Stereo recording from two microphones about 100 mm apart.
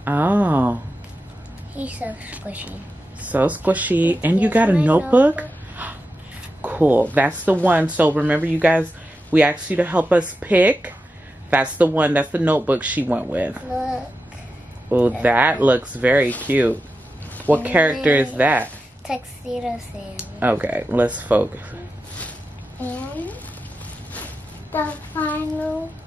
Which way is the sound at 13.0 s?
15° right (ahead or behind).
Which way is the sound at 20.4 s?
15° right (ahead or behind).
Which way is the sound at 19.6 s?
5° right (ahead or behind).